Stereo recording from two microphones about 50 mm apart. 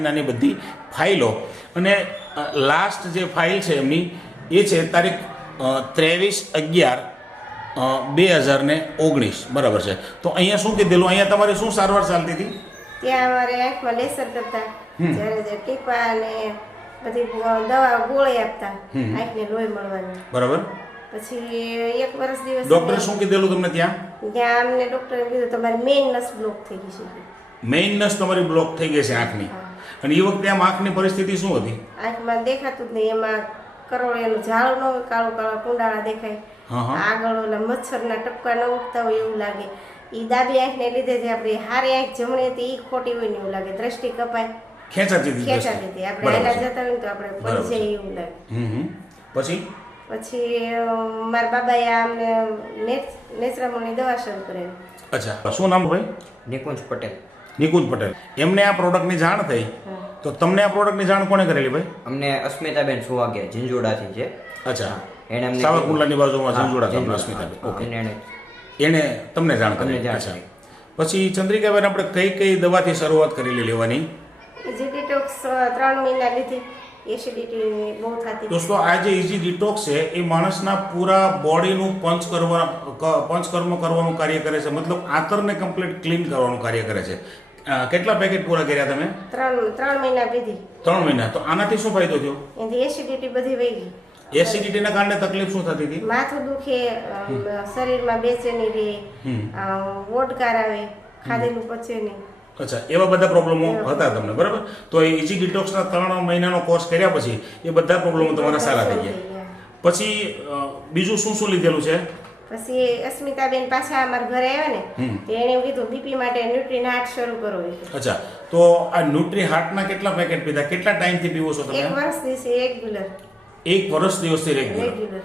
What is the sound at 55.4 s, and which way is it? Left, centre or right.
A man's voice, centre.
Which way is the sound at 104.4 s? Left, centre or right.
Centre.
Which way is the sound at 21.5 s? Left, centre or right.
Centre.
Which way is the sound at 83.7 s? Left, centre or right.
Centre.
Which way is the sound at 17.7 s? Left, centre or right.
Centre.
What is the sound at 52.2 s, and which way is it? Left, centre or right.
Speech, centre.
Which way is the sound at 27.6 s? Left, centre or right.
Centre.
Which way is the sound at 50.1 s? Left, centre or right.
Centre.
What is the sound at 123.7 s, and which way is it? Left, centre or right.
A man's voice, centre.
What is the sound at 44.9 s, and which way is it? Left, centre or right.
A woman's voice, centre.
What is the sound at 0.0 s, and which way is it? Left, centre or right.
A man's voice, centre.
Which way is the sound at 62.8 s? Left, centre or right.
Centre.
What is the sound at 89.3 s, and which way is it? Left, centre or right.
A woman's voice, centre.